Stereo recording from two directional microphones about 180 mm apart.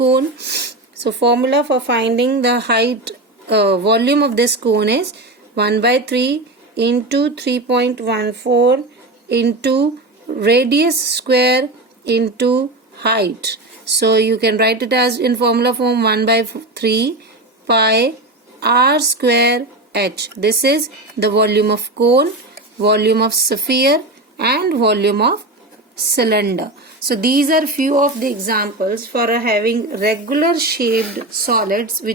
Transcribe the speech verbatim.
cone. So formula for finding the height uh, volume of this cone is one by three into three point one four into radius square into height. So you can write it as in formula form one by three pi r square h. This is the volume of cone, volume of sphere and volume of cylinder. So these are few of the examples for having regular shaped solids which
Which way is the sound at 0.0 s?
65° right (ahead or behind).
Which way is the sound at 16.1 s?
65° right (ahead or behind).